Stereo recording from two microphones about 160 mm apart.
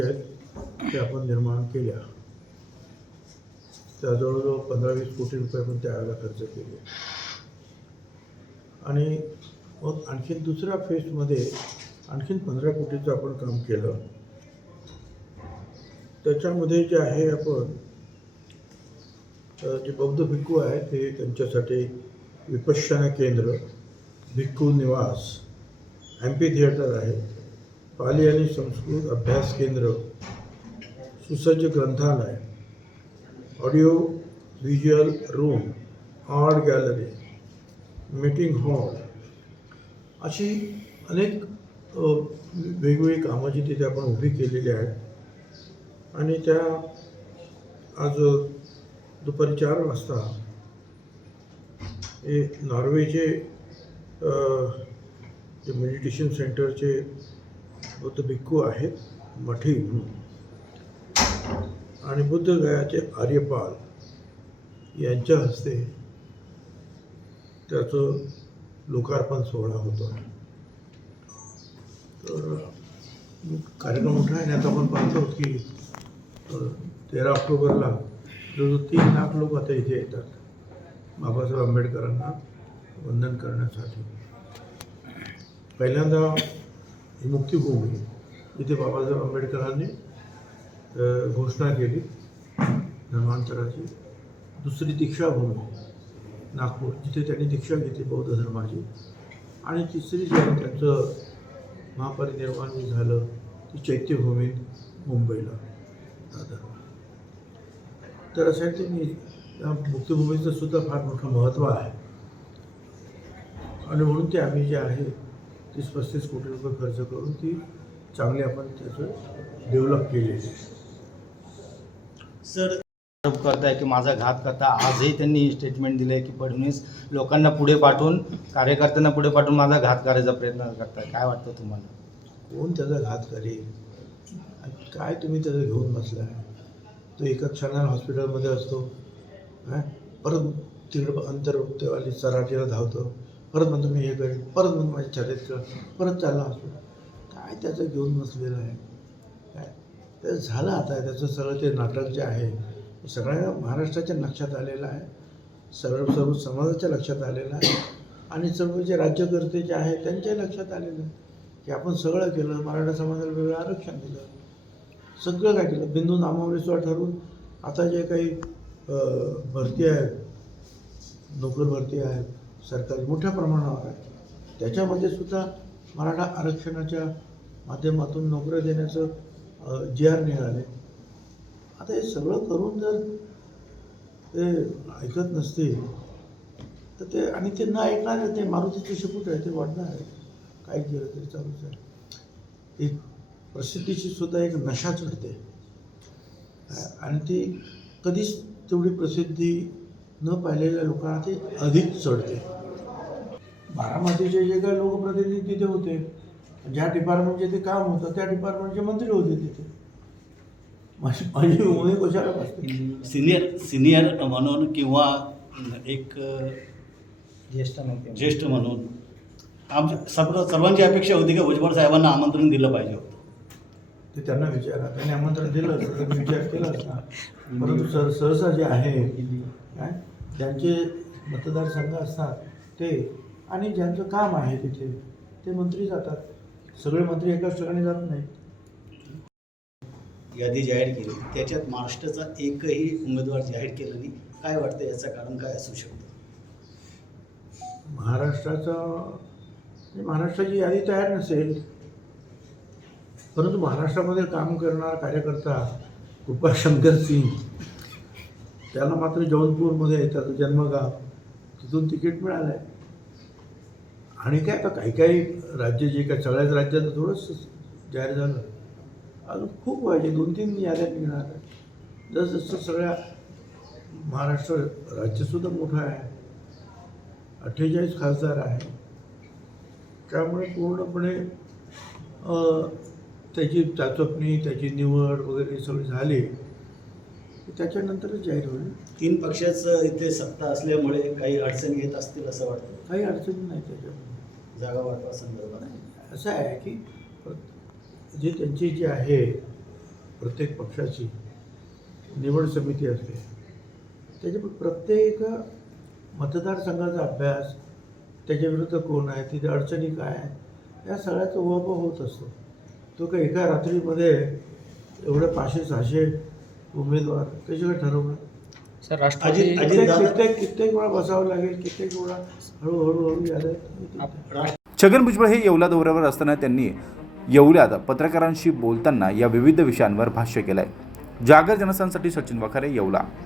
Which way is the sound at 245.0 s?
55° right (ahead or behind).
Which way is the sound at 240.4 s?
55° right (ahead or behind).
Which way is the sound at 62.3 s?
10° right (ahead or behind).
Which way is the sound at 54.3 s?
10° right (ahead or behind).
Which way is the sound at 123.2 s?
35° left (ahead or behind).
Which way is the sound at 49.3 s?
10° right (ahead or behind).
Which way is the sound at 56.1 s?
5° right (ahead or behind).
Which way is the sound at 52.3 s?
10° right (ahead or behind).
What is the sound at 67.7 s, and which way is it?
A man's voice, 5° right (ahead or behind).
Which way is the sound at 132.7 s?
10° right (ahead or behind).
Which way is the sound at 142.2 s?
10° right (ahead or behind).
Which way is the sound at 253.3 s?
Centre (ahead or behind).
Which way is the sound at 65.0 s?
10° right (ahead or behind).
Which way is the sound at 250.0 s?
5° right (ahead or behind).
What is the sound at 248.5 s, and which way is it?
A man's voice, 5° right (ahead or behind).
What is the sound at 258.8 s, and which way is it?
A man's voice, centre (ahead or behind).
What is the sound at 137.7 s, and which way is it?
A man's voice, 5° right (ahead or behind).